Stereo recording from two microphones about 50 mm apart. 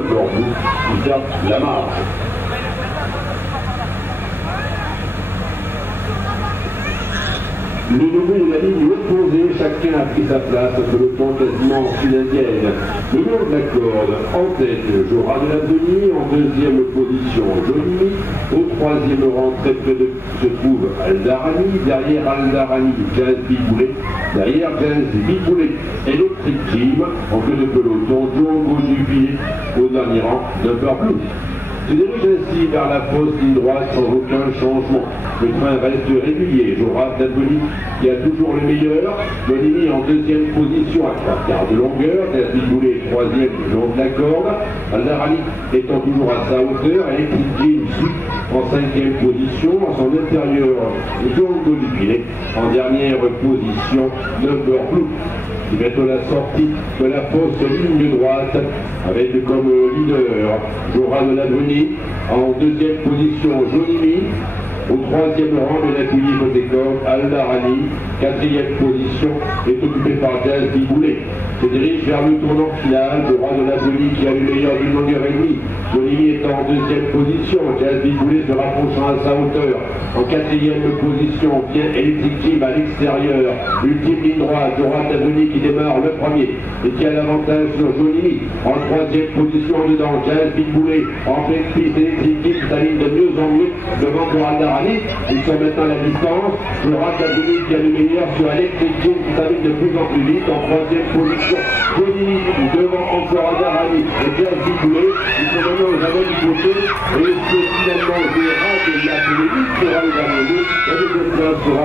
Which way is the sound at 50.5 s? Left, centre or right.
Left.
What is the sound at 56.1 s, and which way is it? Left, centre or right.
A man's voice, left.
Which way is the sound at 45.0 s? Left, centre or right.
Left.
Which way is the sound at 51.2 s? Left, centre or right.
Left.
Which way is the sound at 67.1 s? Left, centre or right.
Left.